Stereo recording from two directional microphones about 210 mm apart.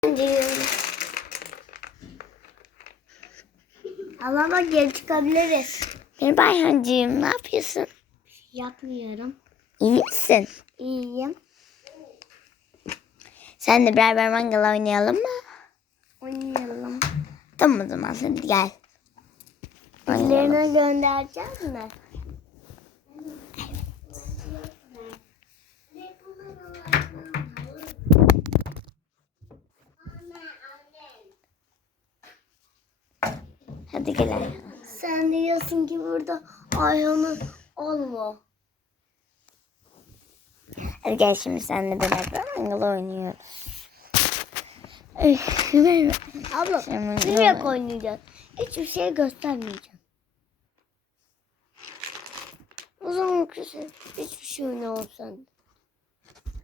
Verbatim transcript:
Ama geri çıkabiliriz. Merhaba Ayhancığım, ne yapıyorsun? Yapmıyorum. İyi misin? İyiyim. Sen de beraber mangal oynayalım mı? Oynayalım. Tamam o zaman hadi gel. Birilerine göndereceğiz mi? Hadi gel Ayhan. Sen diyorsun ki burada Ayhan'ın olma. Hadi gel şimdi seninle beraber mangal oynuyoruz. Abla direkt oynayacağız. Hiçbir şey göstermeyeceğim. O zaman kızım hiçbir şey oynamam sen.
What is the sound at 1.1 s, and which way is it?
Crumpling, 45° left (ahead or behind).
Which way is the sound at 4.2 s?
10° right (ahead or behind).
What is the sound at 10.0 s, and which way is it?
Speech, 10° left (ahead or behind).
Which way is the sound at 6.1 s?
10° left (ahead or behind).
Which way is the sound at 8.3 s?
15° right (ahead or behind).